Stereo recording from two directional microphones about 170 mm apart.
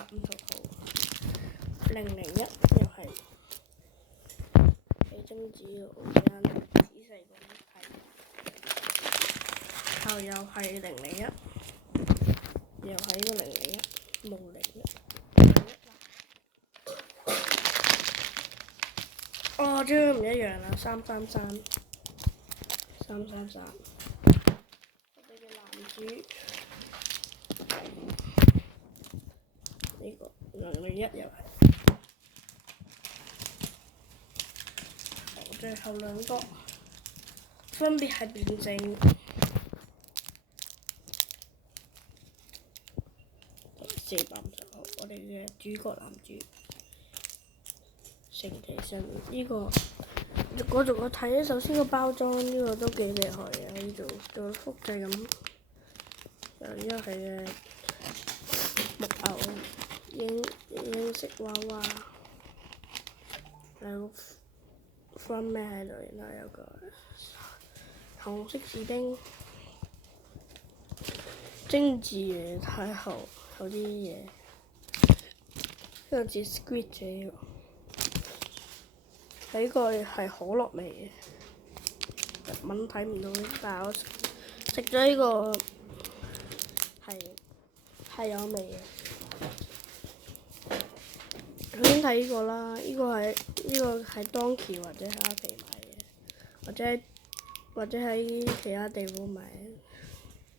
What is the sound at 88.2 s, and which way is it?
Speech, centre (ahead or behind).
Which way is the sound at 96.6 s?
15° left (ahead or behind).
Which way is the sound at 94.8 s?
20° left (ahead or behind).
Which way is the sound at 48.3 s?
35° left (ahead or behind).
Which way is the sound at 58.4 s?
5° left (ahead or behind).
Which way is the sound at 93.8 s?
15° left (ahead or behind).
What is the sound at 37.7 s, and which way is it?
Speech, 60° left (ahead or behind).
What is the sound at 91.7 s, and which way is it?
Speech, 15° left (ahead or behind).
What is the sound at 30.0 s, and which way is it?
Speech, 35° left (ahead or behind).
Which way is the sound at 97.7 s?
15° left (ahead or behind).